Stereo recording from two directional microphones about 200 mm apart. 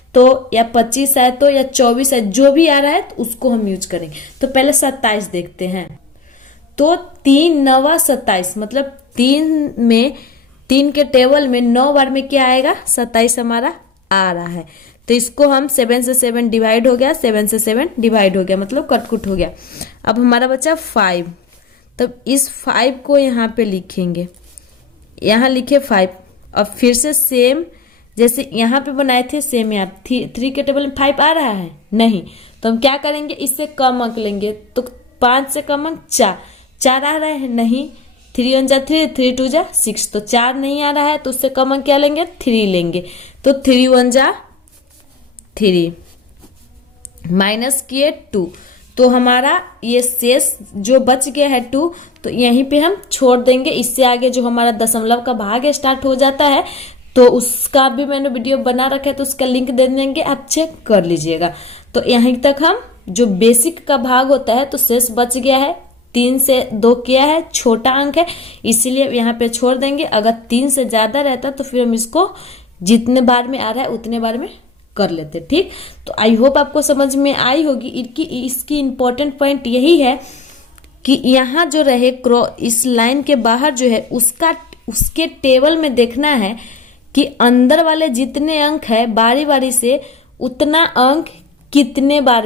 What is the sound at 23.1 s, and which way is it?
A woman's voice, 45° left (ahead or behind).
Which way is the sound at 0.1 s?
35° left (ahead or behind).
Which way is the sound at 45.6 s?
45° left (ahead or behind).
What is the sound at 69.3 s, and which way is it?
A woman's voice, 35° left (ahead or behind).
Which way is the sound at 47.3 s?
45° left (ahead or behind).